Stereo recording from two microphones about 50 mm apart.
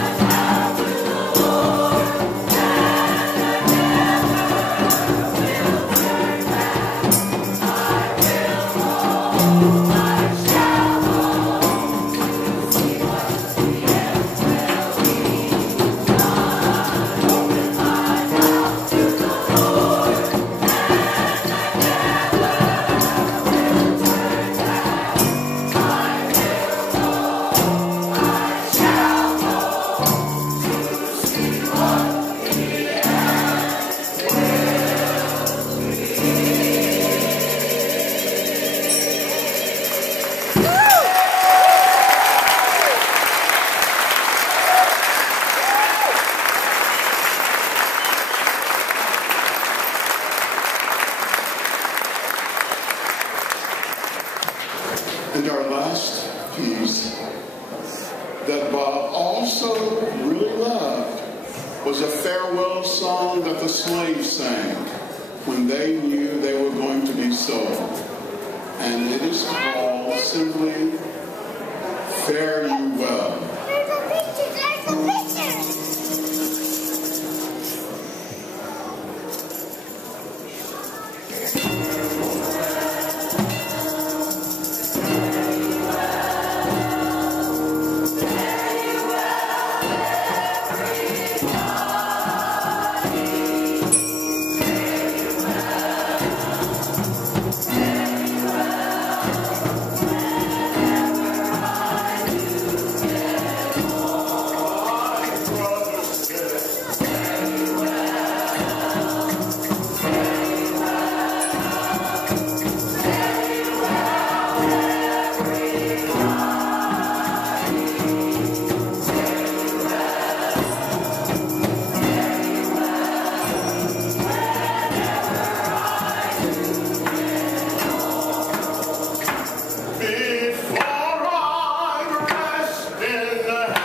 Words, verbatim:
And our last piece that Bob also really loved was a farewell song that the slaves sang when they knew they were going to be sold. And it is called simply Fare You Well. There's a picture, there's a picture!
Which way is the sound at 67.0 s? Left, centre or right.
Right.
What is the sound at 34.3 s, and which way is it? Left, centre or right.
Music, centre.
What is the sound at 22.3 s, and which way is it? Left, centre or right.
Music, centre.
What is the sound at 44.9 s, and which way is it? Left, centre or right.
Applause, centre.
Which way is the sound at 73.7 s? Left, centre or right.
Centre.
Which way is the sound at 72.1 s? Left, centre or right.
Right.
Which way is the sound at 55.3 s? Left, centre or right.
Right.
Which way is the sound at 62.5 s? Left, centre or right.
Right.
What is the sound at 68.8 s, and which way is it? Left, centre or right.
Speech, right.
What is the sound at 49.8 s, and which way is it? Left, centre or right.
Applause, centre.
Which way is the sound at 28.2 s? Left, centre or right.
Centre.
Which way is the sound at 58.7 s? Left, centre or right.
Right.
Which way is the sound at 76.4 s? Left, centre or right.
Centre.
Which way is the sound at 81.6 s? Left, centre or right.
Centre.